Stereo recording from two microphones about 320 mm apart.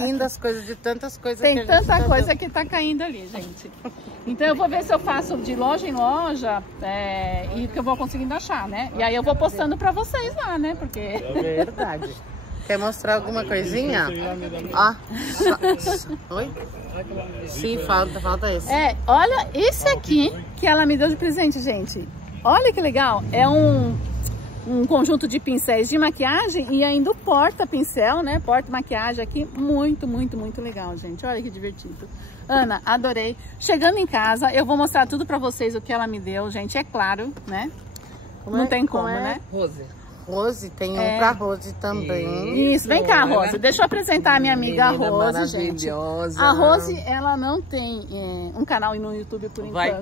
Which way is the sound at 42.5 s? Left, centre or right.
Centre.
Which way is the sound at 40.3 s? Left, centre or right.
Centre.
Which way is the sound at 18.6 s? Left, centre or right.
Centre.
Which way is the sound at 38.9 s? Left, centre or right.
Centre.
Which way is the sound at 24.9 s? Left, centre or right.
Centre.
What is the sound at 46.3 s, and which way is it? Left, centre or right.
A woman's voice, centre.